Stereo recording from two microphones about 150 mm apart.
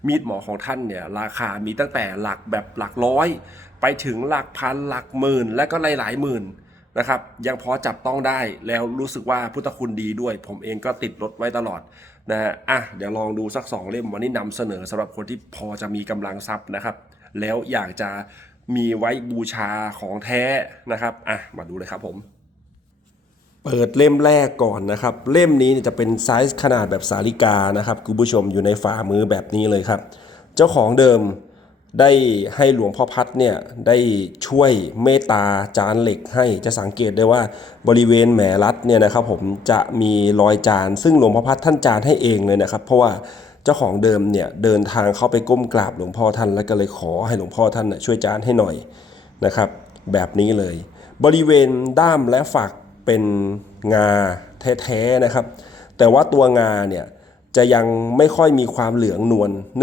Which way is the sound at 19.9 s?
15° right (ahead or behind).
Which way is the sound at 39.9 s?
30° left (ahead or behind).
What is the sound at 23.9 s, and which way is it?
A man's voice, 25° left (ahead or behind).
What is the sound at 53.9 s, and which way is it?
Speech, 25° left (ahead or behind).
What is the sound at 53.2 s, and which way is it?
Speech, 15° left (ahead or behind).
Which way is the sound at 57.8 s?
15° left (ahead or behind).